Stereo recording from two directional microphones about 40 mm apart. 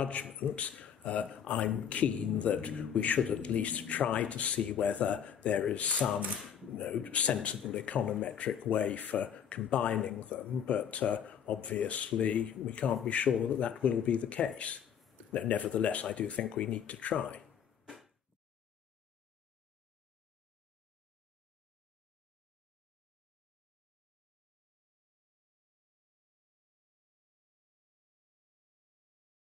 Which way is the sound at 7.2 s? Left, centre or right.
Left.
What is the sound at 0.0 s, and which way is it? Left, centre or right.
Speech, left.